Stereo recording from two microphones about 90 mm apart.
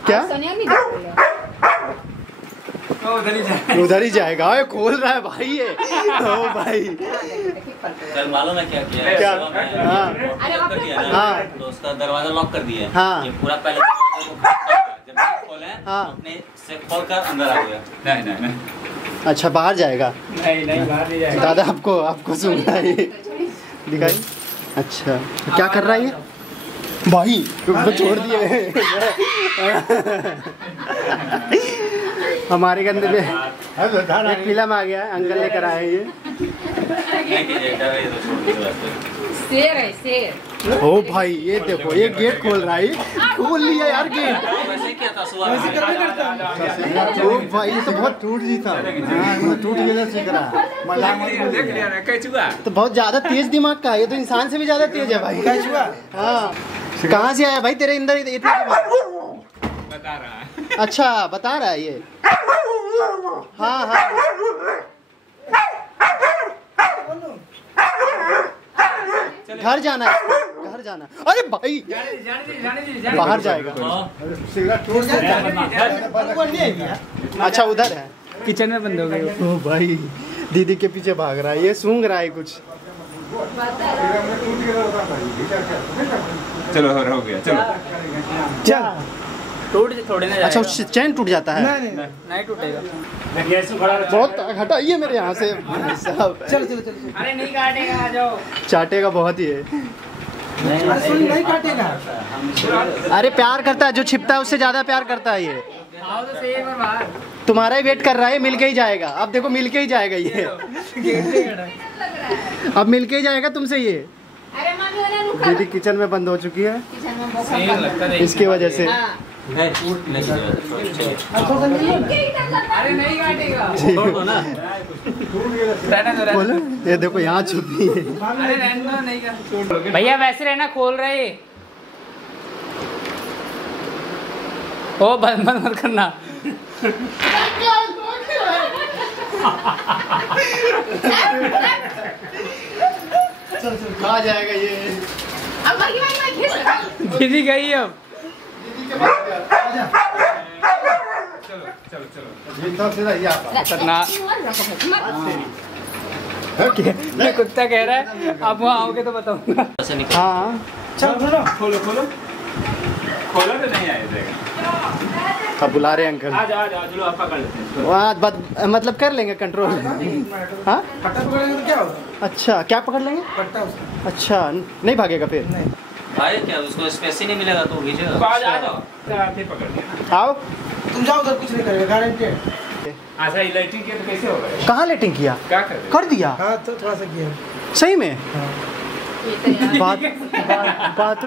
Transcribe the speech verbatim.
क्या उधर ही जाएगा, उधर ही जाएगा। ये खोल रहा है भाई ये। ओ भाई कल मालूम है क्या किया? क्या? हाँ हाँ तो उसका दरवाजा लॉक कर दिया। हाँ ये पूरा पहले जब खोले अपने से खोल कर अंदर आ गया। नहीं नहीं नहीं अच्छा बाहर जाएगा? नहीं नहीं बाहर नहीं जाएगा। दादा आपको आपको सुनना है दिखाई। अच्छा तो क्या कर रहा है ये भाई? तो छोड़ दिए हमारे गंदे में एक फिल्म आ गया, अंकल लेकर आए ये। शेर है शेर। ओ भाई ये देखो ये गेट खोल रहा है, खोल लिया यार गेट। ओ भाई ये तो बहुत टूट जी था, टूट गया सीख रहा। तो बहुत ज्यादा तेज दिमाग का, ये तो इंसान से भी ज्यादा तेज है भाई। हाँ कहाँ से आया भाई तेरे अंदर इतना दिमाग? बता रहा है। अच्छा बता रहा है ये। हाँ हाँ घर जाना है, घर जाना। अरे भाई बाहर जाएगा। अच्छा उधर है, किचन में बंद हो गई। ओ भाई दीदी के पीछे भाग रहा है, ये सूंघ रहा है कुछ। चलो हो गया, चलो चल टूट थोड़े ना। अच्छा चैन टूट जाता है? नहीं नहीं नहीं टूटेगा। बहुत हटाइए मेरे यहाँ से साहब। चलो चलो चलो। अरे नहीं काटेगा, आ जाओ। चाटेगा बहुत ही है। नहीं, नहीं, नहीं काटेगा। अरे प्यार करता है, जो छिपता है उससे ज्यादा प्यार करता है ये। आओ तो सही है बाहर। तुम्हारा ही वेट कर रहा है, मिल के ही जाएगा। अब देखो मिल के ही जाएगा ये। अब मिल के ही जाएगा तुमसे ये। दीदी किचन में बंद हो चुकी है इसकी वजह से। अरे नहीं काटेगा। ये देखो यहाँ छुपी है। भैया वैसे रहना, खोल रहे ओ बंद बंद मत करना। आ जाएगा ये। अब दीदी गई अब। चलो चलो चलो ये कुत्ता कह रहा है, आप वहाँ आओगे तो बताऊंगा। हाँ चलो खोलो खोलो खोलो खोलो तो नहीं आएगा। अब बुला रहे अंकल। आ जाओ आ जाओ, चलो आप पकड़ लेते हैं। वहाँ मतलब कर लेंगे कंट्रोल। हाँ पट्टा पकड़ेंगे तो क्या होगा? अच्छा क्या पकड़ लेंगे? पट्टा। अच्छा नहीं भागेगा फिर? नहीं भाई क्या उसको स्पेस ही नहीं मिलेगा तो खींचेगा। तो आ जाओ आओ तुम जाओ उधर, कुछ नहीं करेगा गारंटी है। अच्छा लाइटिंग किया तो कैसे होगा? कहाँ लाइटिंग किया? क्या कर कर दिया? हाँ तो थोड़ा सा किया सही में। बात बात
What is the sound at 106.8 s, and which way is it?
A woman's voice, 15° left (ahead or behind).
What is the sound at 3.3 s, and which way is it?
Speech, 20° left (ahead or behind).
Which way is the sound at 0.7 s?
10° left (ahead or behind).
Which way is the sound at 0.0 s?
10° right (ahead or behind).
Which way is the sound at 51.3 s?
25° left (ahead or behind).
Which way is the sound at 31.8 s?
15° left (ahead or behind).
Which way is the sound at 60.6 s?
Centre (ahead or behind).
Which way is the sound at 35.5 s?
20° left (ahead or behind).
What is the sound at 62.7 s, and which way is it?
Dog, 10° left (ahead or behind).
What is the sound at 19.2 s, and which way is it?
Speech, centre (ahead or behind).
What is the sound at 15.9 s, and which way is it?
Speech, 5° left (ahead or behind).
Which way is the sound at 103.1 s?
10° left (ahead or behind).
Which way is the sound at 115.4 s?
20° left (ahead or behind).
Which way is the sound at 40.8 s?
Centre (ahead or behind).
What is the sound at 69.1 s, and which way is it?
Speech, centre (ahead or behind).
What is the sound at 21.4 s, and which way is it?
Speech, centre (ahead or behind).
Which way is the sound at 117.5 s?
Centre (ahead or behind).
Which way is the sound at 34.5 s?
15° left (ahead or behind).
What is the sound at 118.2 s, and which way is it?
A woman's voice, 20° left (ahead or behind).